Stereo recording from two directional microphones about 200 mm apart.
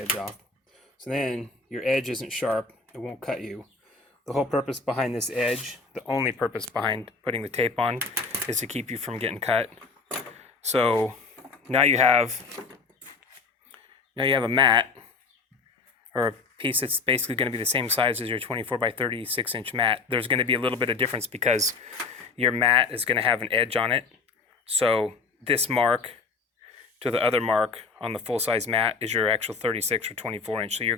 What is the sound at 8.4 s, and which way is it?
Speech, 35° right (ahead or behind).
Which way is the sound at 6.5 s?
20° right (ahead or behind).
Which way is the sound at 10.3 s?
35° right (ahead or behind).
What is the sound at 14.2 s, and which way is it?
Speech, 25° right (ahead or behind).